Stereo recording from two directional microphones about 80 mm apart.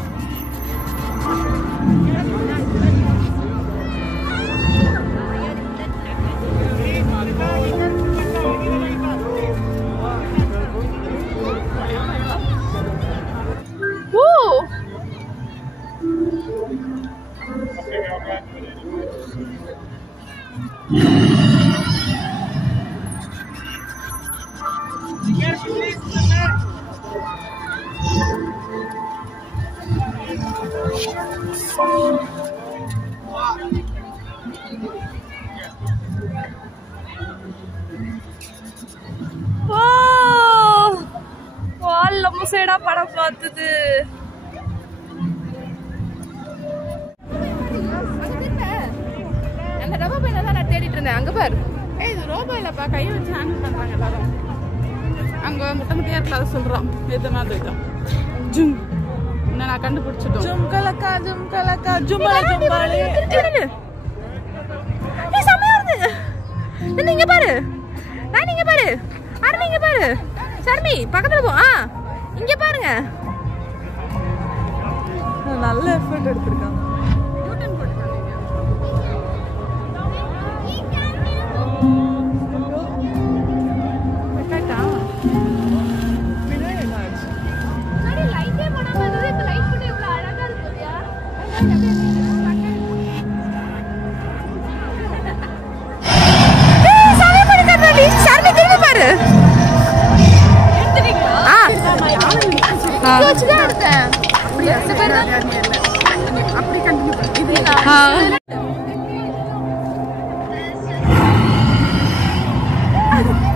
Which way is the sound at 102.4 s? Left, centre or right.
Left.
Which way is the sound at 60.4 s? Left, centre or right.
Right.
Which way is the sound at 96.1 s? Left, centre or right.
Centre.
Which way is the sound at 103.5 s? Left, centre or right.
Right.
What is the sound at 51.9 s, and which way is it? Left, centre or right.
Speech, right.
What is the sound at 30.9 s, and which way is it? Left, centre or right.
Music, centre.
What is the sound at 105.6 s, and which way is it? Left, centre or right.
Music, centre.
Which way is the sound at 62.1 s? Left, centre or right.
Centre.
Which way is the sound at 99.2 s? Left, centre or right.
Centre.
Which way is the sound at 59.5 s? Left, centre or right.
Centre.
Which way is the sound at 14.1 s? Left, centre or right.
Centre.